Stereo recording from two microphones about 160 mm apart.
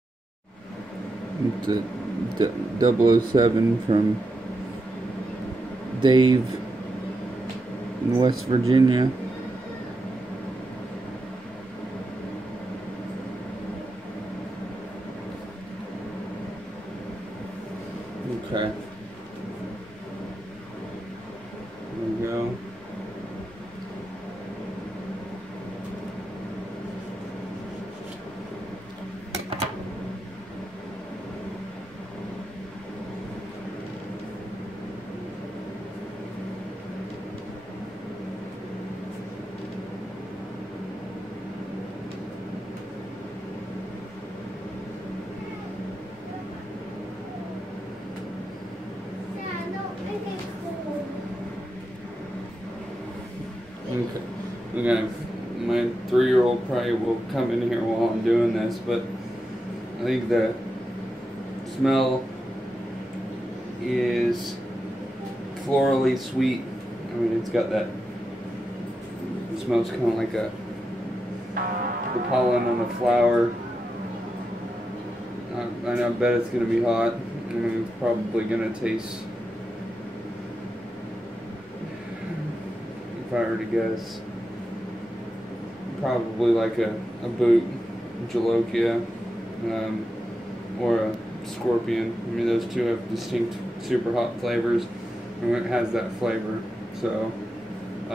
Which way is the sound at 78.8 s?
5° right (ahead or behind).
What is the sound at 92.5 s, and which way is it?
Speech, centre (ahead or behind).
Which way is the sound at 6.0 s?
30° right (ahead or behind).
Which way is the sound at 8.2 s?
30° right (ahead or behind).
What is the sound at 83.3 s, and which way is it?
Speech, 10° right (ahead or behind).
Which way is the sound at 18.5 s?
35° right (ahead or behind).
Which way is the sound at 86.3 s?
Centre (ahead or behind).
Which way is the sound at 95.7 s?
5° right (ahead or behind).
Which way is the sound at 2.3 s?
25° right (ahead or behind).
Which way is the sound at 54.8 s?
5° right (ahead or behind).